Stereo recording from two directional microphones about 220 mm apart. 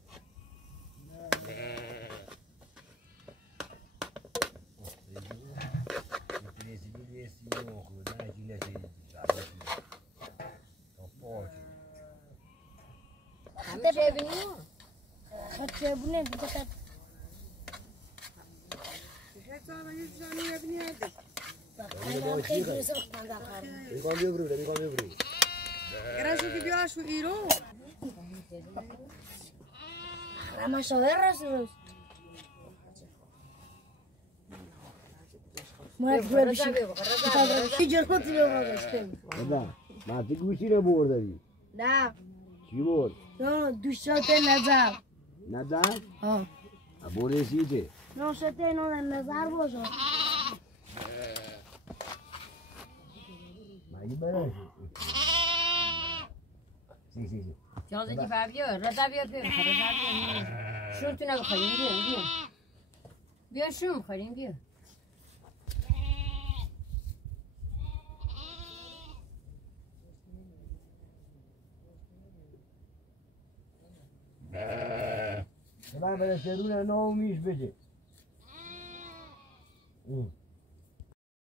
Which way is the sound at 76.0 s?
45° left (ahead or behind).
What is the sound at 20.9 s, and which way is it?
Stir, 10° right (ahead or behind).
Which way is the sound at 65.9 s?
30° right (ahead or behind).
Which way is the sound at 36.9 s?
55° left (ahead or behind).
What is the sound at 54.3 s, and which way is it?
Speech, centre (ahead or behind).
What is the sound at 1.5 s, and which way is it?
Sheep, 45° left (ahead or behind).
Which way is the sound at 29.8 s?
50° left (ahead or behind).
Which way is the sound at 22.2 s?
45° right (ahead or behind).